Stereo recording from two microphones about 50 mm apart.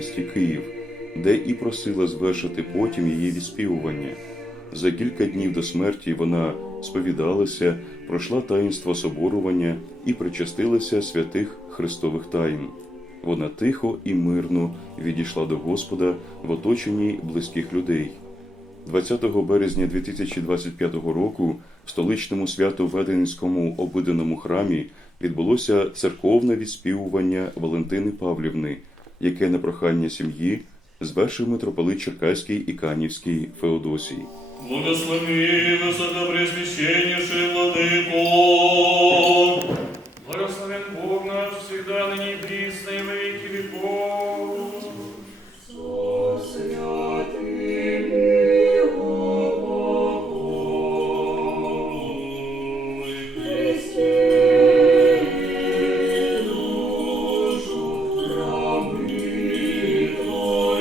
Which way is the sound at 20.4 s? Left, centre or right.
Centre.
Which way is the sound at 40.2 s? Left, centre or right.
Centre.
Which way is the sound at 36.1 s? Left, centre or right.
Centre.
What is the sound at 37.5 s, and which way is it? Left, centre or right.
Speech, centre.